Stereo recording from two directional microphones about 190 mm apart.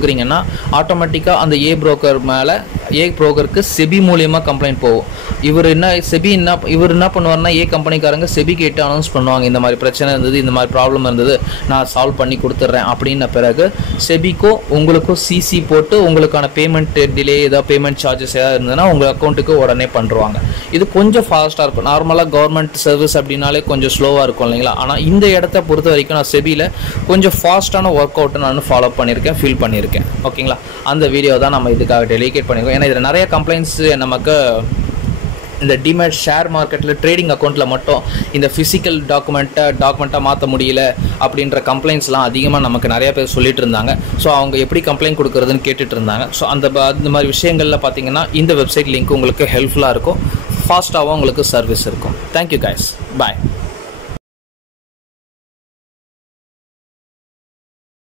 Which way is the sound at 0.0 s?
25° left (ahead or behind).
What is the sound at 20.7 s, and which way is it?
A man's voice, 20° left (ahead or behind).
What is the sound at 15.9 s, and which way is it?
A man's voice, 25° left (ahead or behind).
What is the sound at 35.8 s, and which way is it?
A man's voice, 25° left (ahead or behind).